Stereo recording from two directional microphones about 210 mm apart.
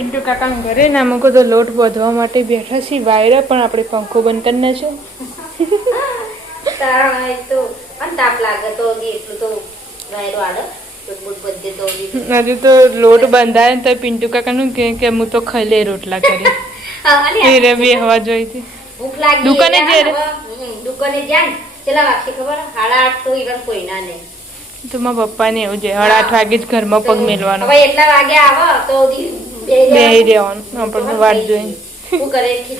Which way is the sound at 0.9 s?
5° right (ahead or behind).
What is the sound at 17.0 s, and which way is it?
Speech, centre (ahead or behind).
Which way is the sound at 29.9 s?
5° right (ahead or behind).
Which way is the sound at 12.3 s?
10° right (ahead or behind).